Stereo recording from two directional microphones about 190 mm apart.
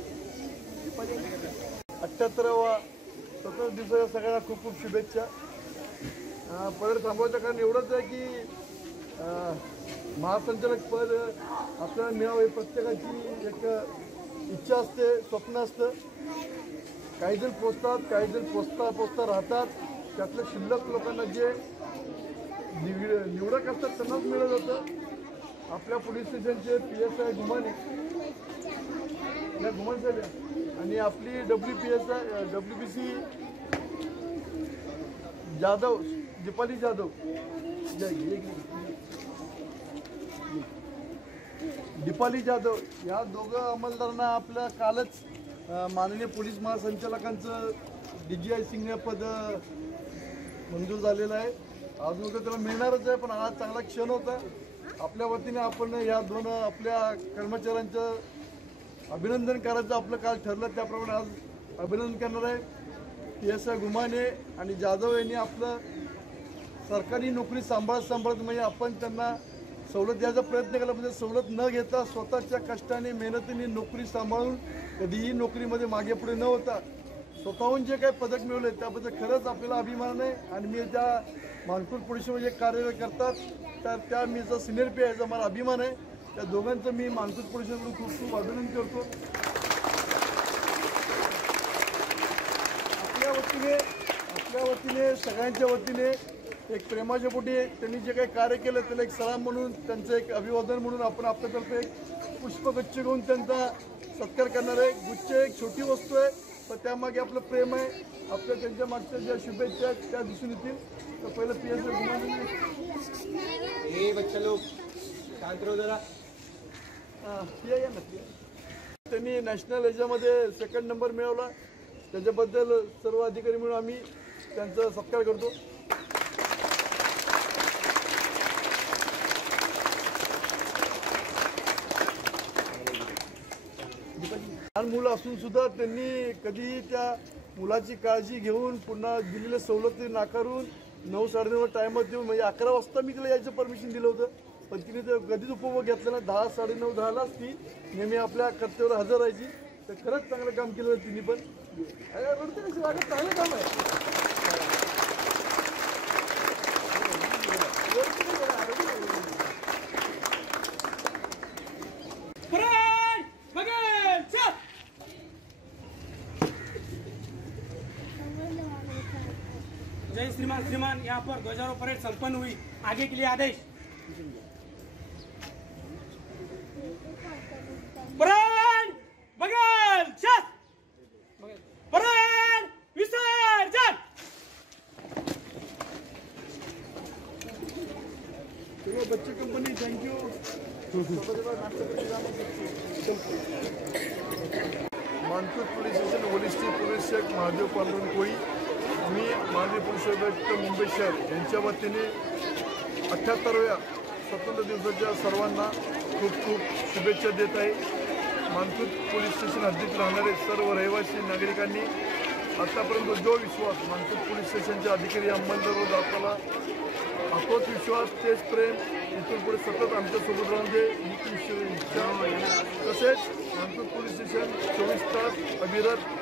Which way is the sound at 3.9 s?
10° right (ahead or behind).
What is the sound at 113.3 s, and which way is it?
Child singing, 60° right (ahead or behind).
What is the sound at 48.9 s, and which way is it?
Speech, 5° left (ahead or behind).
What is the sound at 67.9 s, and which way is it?
A man's voice, 5° left (ahead or behind).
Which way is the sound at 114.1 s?
25° right (ahead or behind).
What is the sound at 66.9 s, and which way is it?
Speech, 5° left (ahead or behind).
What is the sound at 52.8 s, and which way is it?
Speech, centre (ahead or behind).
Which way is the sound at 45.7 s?
Centre (ahead or behind).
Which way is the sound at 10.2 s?
5° right (ahead or behind).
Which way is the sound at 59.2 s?
5° left (ahead or behind).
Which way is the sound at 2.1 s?
5° right (ahead or behind).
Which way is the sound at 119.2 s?
5° right (ahead or behind).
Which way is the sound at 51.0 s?
5° left (ahead or behind).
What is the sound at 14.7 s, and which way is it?
Speech, 15° right (ahead or behind).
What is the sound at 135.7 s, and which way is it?
A man's voice, 5° right (ahead or behind).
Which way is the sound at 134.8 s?
5° right (ahead or behind).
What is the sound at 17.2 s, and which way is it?
Speech, 10° right (ahead or behind).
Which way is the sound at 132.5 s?
60° right (ahead or behind).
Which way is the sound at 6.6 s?
5° right (ahead or behind).